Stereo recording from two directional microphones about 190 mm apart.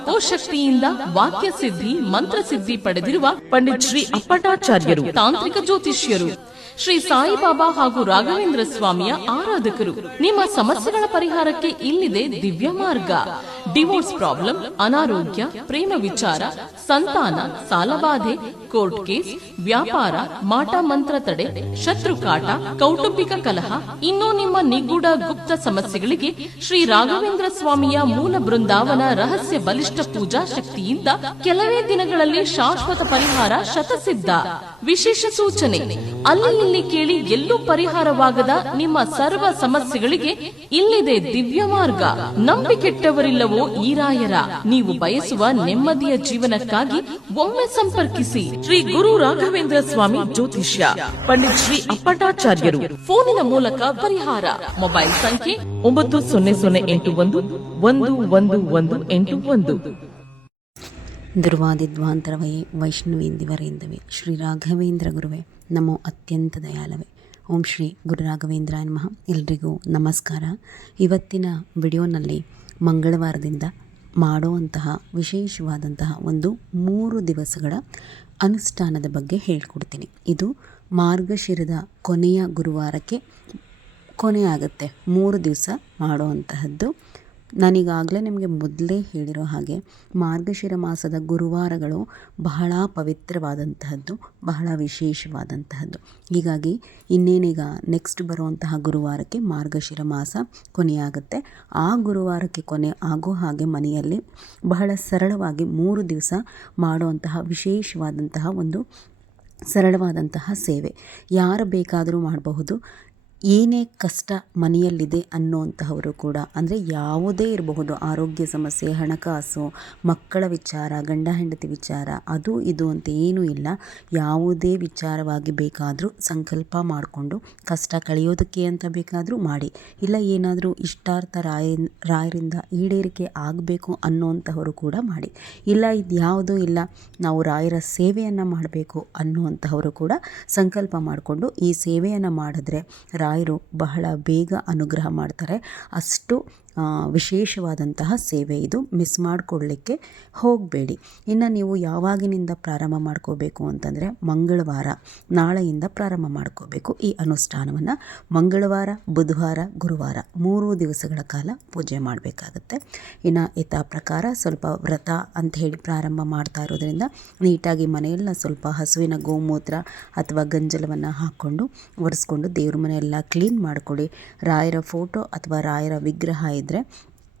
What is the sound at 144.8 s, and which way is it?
Speech, 25° right (ahead or behind).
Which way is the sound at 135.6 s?
10° right (ahead or behind).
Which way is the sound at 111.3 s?
20° right (ahead or behind).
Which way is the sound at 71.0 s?
25° right (ahead or behind).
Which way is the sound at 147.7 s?
25° right (ahead or behind).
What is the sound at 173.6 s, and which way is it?
Speech, 20° right (ahead or behind).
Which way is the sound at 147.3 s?
10° right (ahead or behind).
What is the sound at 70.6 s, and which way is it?
Speech, 15° right (ahead or behind).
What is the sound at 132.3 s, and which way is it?
Speech, 20° right (ahead or behind).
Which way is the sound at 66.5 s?
25° right (ahead or behind).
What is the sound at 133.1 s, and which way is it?
Speech, 10° right (ahead or behind).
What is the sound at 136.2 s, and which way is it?
Speech, 20° right (ahead or behind).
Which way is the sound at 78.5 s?
15° right (ahead or behind).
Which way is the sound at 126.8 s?
20° right (ahead or behind).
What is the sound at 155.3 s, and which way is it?
Speech, 20° right (ahead or behind).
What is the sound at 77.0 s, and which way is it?
A woman's voice, 15° right (ahead or behind).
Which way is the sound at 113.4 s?
35° right (ahead or behind).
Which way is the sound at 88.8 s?
20° right (ahead or behind).